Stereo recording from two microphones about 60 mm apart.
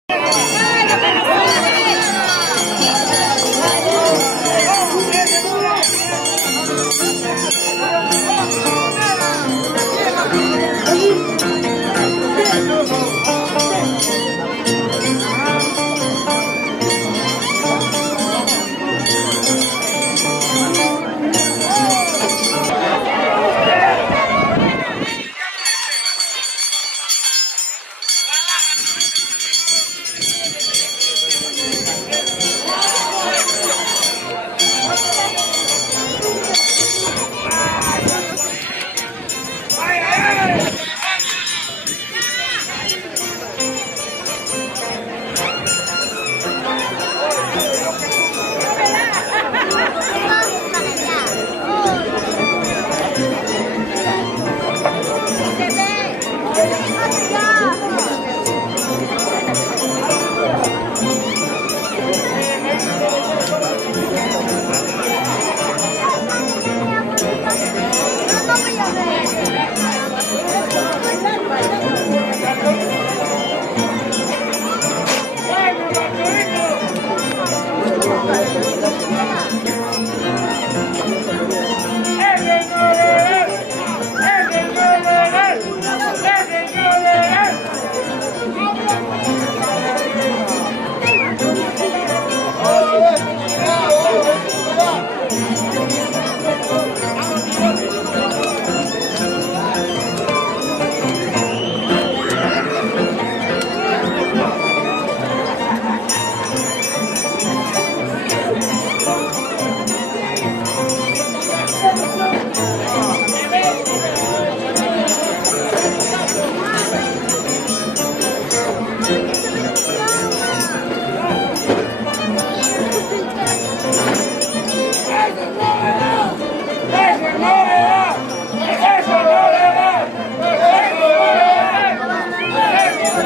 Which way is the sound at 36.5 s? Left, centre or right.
Centre.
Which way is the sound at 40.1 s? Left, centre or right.
Left.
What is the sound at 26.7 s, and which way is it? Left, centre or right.
Bell, centre.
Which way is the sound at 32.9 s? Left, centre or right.
Centre.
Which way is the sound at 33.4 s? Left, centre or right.
Centre.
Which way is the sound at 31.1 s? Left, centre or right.
Centre.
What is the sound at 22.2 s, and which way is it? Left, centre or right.
Music, centre.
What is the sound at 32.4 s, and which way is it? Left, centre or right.
Run, centre.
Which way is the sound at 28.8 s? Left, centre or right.
Centre.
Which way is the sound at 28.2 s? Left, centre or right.
Centre.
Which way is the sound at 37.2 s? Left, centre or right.
Left.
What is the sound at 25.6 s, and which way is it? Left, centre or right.
Run, centre.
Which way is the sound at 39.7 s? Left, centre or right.
Left.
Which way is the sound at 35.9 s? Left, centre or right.
Left.